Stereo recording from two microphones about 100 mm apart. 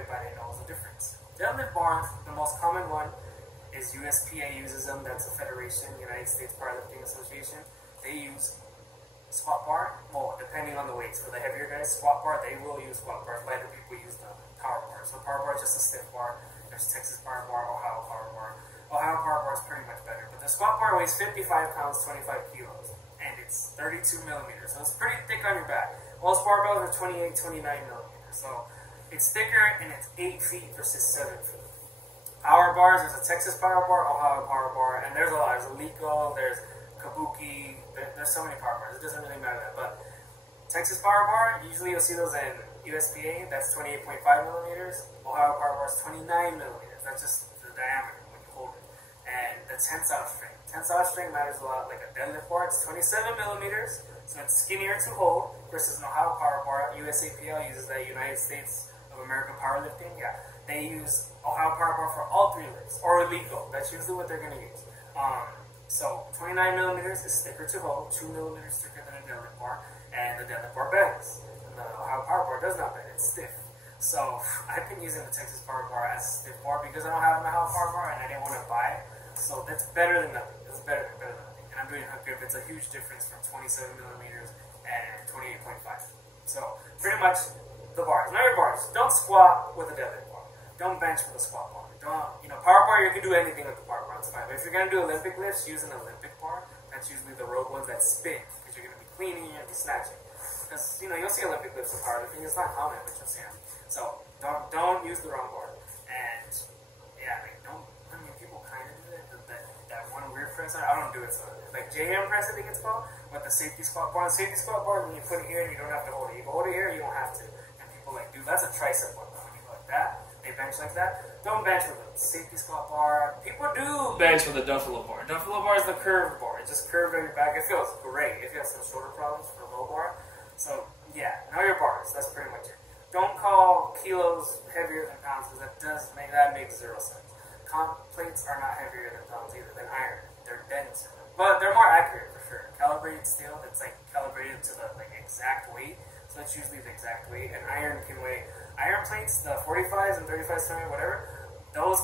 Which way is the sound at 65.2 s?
5° right (ahead or behind).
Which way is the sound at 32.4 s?
Centre (ahead or behind).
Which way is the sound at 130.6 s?
Centre (ahead or behind).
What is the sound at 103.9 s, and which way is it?
Music, centre (ahead or behind).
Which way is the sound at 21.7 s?
Centre (ahead or behind).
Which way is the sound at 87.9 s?
5° right (ahead or behind).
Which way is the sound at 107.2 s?
5° right (ahead or behind).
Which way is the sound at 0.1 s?
Centre (ahead or behind).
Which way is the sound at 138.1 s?
Centre (ahead or behind).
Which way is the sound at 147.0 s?
5° right (ahead or behind).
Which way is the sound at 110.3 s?
5° right (ahead or behind).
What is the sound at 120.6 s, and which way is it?
A man's voice, centre (ahead or behind).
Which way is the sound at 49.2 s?
5° right (ahead or behind).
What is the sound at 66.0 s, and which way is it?
A man's voice, 5° right (ahead or behind).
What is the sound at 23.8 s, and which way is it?
A woman's voice, 5° right (ahead or behind).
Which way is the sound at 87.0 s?
Centre (ahead or behind).